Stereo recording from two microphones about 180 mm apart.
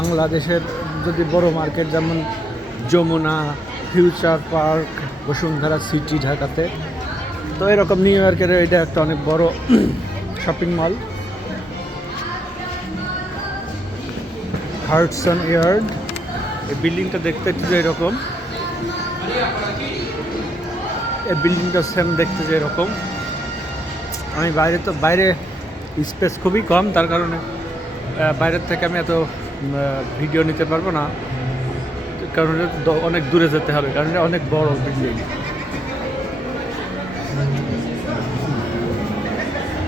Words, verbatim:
বাংলাদেশের যদি বড় মার্কেট যেমন Jamuna, future park, Bashundhara city ঢাকাতে, তো এরকম নিউ ইয়র্কের এটা একটা অনেক বড় শপিং মল। হাডসন ইয়ার্ড, এই বিল্ডিংটা দেখতে যে এরকম, এই বিল্ডিংটা সেম দেখতে যে এরকম। আমি বাইরে তো বাইরে স্পেস খুবই কম, তার কারণে বাইরের থেকে আমি এত ভিডিও নিতে পারবো না, কারণ অনেক দূরে যেতে হবে, কারণ এটা অনেক বড় বিল্ডিং।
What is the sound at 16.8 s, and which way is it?
Speech, 5° left (ahead or behind).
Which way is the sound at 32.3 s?
10° left (ahead or behind).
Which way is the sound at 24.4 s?
15° left (ahead or behind).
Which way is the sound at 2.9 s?
15° left (ahead or behind).